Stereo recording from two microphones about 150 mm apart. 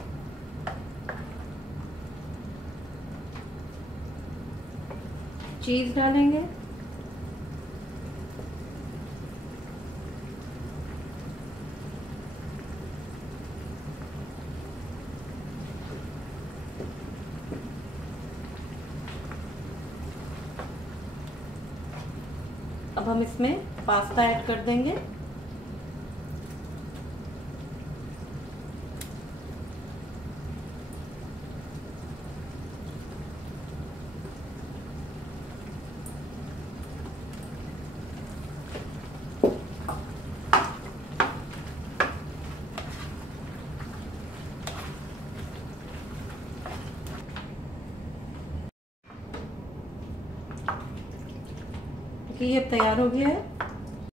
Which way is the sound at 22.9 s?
35° left (ahead or behind).